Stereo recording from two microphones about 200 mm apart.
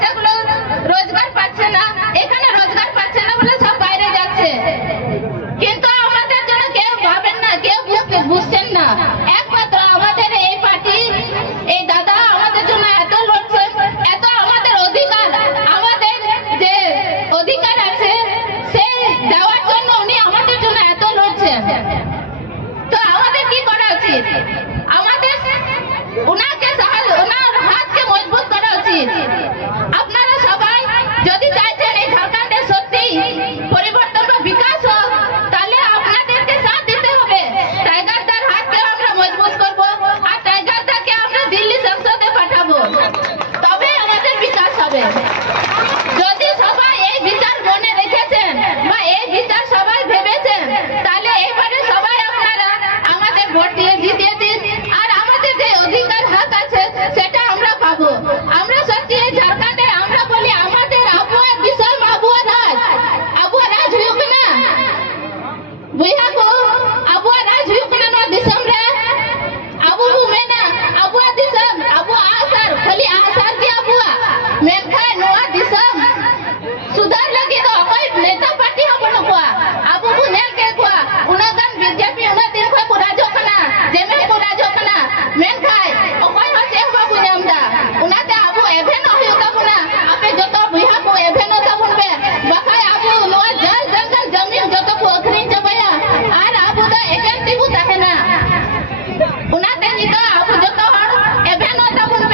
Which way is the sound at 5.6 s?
45° right (ahead or behind).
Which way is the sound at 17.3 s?
40° right (ahead or behind).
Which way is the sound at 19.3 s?
40° right (ahead or behind).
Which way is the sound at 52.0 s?
40° right (ahead or behind).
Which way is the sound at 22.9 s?
45° right (ahead or behind).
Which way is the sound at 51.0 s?
40° right (ahead or behind).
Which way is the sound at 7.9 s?
45° right (ahead or behind).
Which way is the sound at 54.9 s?
40° right (ahead or behind).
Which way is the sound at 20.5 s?
45° right (ahead or behind).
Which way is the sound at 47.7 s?
40° right (ahead or behind).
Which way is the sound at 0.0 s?
45° right (ahead or behind).